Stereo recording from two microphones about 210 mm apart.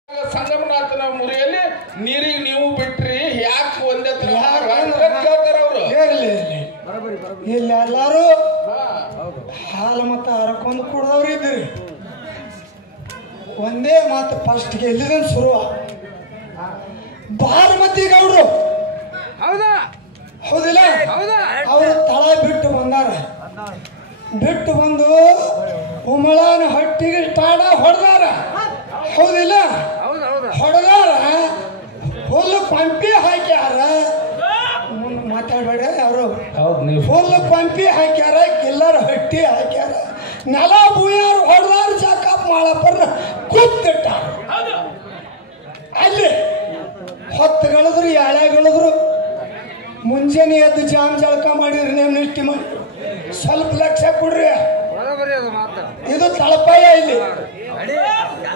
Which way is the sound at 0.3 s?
45° left (ahead or behind).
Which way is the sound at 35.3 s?
45° left (ahead or behind).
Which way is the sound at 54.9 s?
50° right (ahead or behind).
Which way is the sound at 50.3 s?
40° left (ahead or behind).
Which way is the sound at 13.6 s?
45° left (ahead or behind).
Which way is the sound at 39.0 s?
45° left (ahead or behind).